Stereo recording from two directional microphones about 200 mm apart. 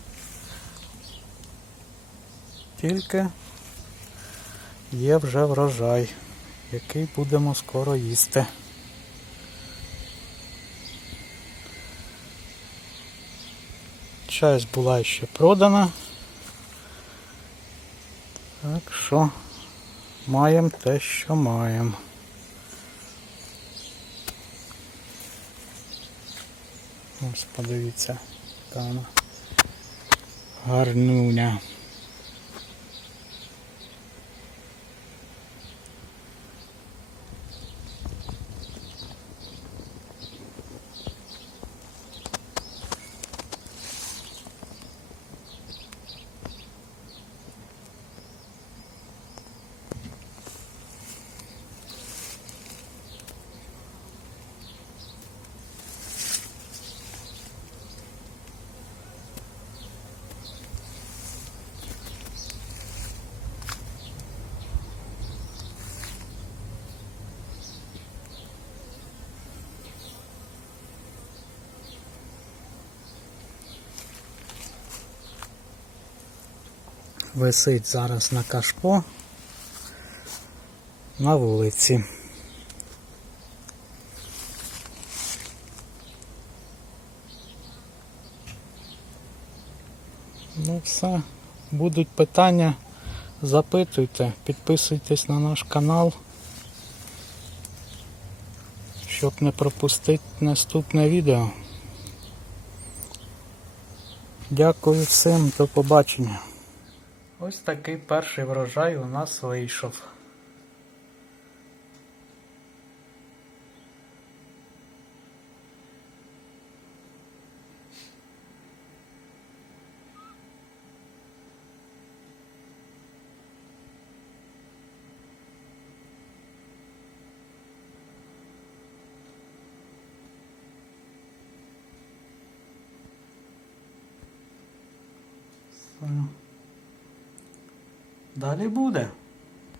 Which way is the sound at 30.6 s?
35° right (ahead or behind).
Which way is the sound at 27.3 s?
10° right (ahead or behind).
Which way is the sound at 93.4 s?
5° right (ahead or behind).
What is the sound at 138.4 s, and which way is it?
Speech, 5° right (ahead or behind).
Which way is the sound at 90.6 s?
10° right (ahead or behind).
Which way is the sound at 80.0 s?
15° right (ahead or behind).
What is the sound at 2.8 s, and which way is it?
Speech, centre (ahead or behind).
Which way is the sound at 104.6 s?
10° right (ahead or behind).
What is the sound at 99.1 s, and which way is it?
Speech, 5° right (ahead or behind).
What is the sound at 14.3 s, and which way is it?
Speech, centre (ahead or behind).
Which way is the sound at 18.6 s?
5° right (ahead or behind).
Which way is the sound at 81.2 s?
10° right (ahead or behind).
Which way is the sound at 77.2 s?
15° right (ahead or behind).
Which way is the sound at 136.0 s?
5° right (ahead or behind).